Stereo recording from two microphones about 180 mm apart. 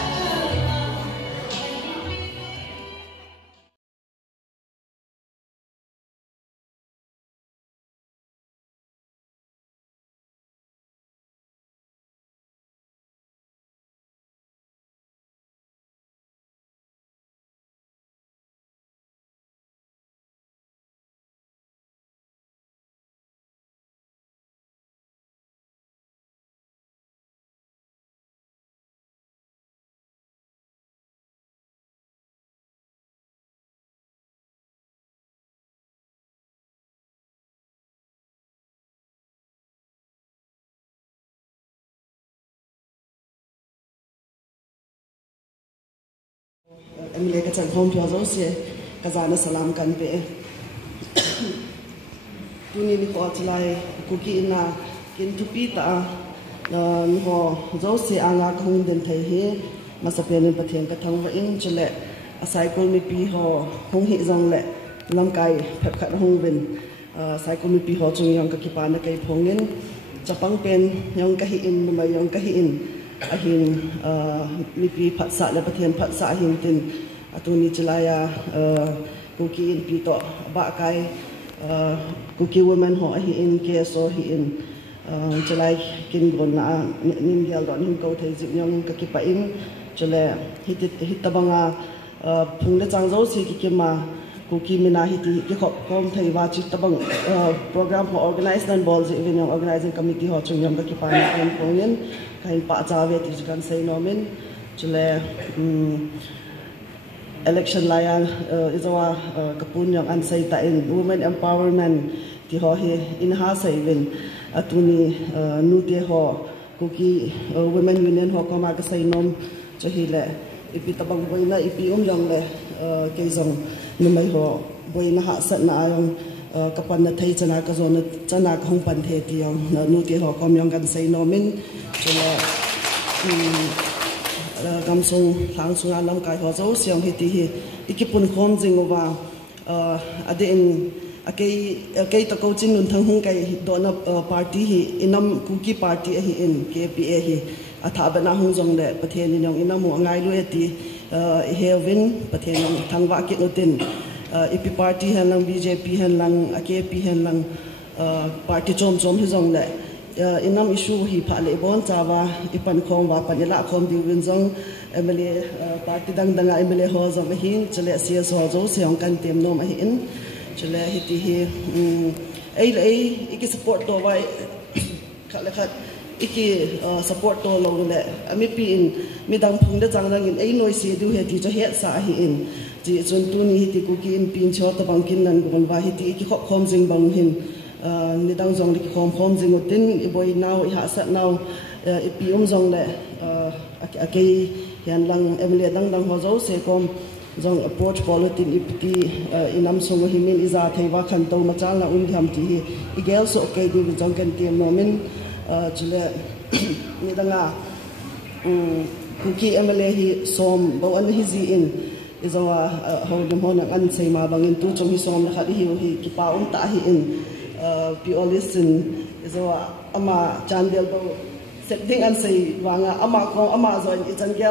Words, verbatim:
em le ka chang hom thua zo se ka zana salam kan be tuni ni ko chlai ku ki na kin tu pi ta ni ho zo se anga khung den thai he masape ne pathen ka thang wa in chele cycle mi pi ho hong hi jang le lam kai phep khat hong bin cycle mi pi ho chung yang ka ki pa na kai phongin chapang pen yang ka hi in ma yang ka hi in ahin mi pi phat sa le pathen phat sa hin tin atuni chlaya ku ki in pi to ba kai ku ki woman ho hi in ke so hi in chlai kin gon na nin gel don hin ko thai ji nyong ka ki pa in chale hit hit tabanga phung le chang zo si ki ki ma ku ki mina hi ti ki khop kom thai wa chi tabang program ho organize dan ball ji even organizing committee ho chung yam ka ki pa na em pongin kain pa chawe ti kan sei nomin chale election laya izawa kapun yang an sei ta in women empowerment ti ho hi in ha sei win atuni nu te ho ku ki women union ho ko ma ka sei nom cho hi le ipi tabang boina ipi um yang le ke zong ni mai ho boina ha sa na yang kapan na thai chana ka zon chana ka hong pan the ti yang nu te ho kom yang kan sei nomin chole gam sung thang sung alam kai ho zo siang hi ti hi ikipun khom jing wa ade in akei akei to coaching nun thang hung kai don party hi inam kuki party hi in K P A hi atha bana hung jong le pathen ni nong inamu angai lu eti hevin pathen nong thangwa ki utin ipi party han lang B J P han lang K P han lang party chom chom hi jong le inam issue hi phale bon chawa ipan khom wa panela khom di win jong M L A party dang dang M L A ho jong hi chale C S ho zo seong kan tem nom hi in chale hi ti hi ai ai iki support to wai khat le khat iki support to lo le ami pi in midang phung de jang dang in ai noi se du he ti cho he sa hi in ji chun tu ni hi ti ku ki in pin cho ta bang kin nan gon wa hi ti ki khop khom jing bang hin ni dang jong li khom khom jing utin i boy now i ha sat now i pi um jong le a ke yan lang M L A dang dang ho zo se kom jong approach politic ipti inam song hi min iza thaiwa khan to ma chal na un dham ti hi igel so ke du jong kan ti momin chule ni danga kuki M L A hi som bo an hi ji in izawa ho dum hon an sei ma bangin tu chong hi som na khadi hi hi ki pa um ta hi in pi olisin izawa ama chandel bo setting an sei wanga ama ko ama zo in chan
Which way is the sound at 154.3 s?
55° left (ahead or behind).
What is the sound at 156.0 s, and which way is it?
A man's voice, 60° left (ahead or behind).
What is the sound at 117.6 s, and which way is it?
A man's voice, 45° left (ahead or behind).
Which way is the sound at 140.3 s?
35° left (ahead or behind).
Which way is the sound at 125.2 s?
45° left (ahead or behind).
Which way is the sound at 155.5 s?
35° left (ahead or behind).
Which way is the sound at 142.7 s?
65° left (ahead or behind).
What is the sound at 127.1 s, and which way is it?
A man's voice, 25° left (ahead or behind).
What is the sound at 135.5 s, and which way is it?
A man's voice, 60° left (ahead or behind).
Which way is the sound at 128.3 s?
50° left (ahead or behind).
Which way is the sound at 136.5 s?
35° left (ahead or behind).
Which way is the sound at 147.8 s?
60° left (ahead or behind).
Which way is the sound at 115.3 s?
50° left (ahead or behind).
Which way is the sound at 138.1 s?
60° left (ahead or behind).